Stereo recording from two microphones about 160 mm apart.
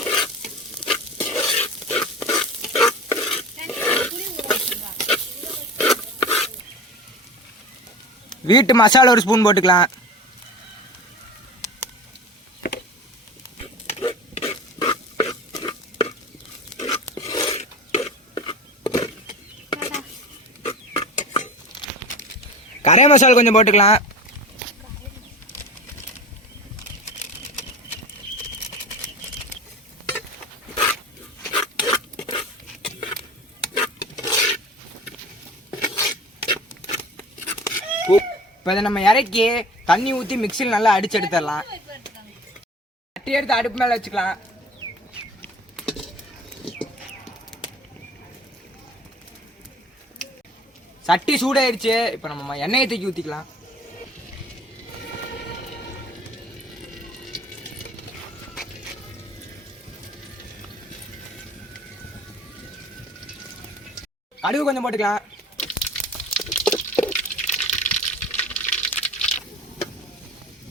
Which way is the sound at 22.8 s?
45° left (ahead or behind).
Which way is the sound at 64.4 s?
Centre (ahead or behind).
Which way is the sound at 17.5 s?
45° left (ahead or behind).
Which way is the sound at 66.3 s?
5° left (ahead or behind).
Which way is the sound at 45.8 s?
Centre (ahead or behind).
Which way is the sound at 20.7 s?
30° left (ahead or behind).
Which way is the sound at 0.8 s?
Centre (ahead or behind).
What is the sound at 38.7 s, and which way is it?
Speech, centre (ahead or behind).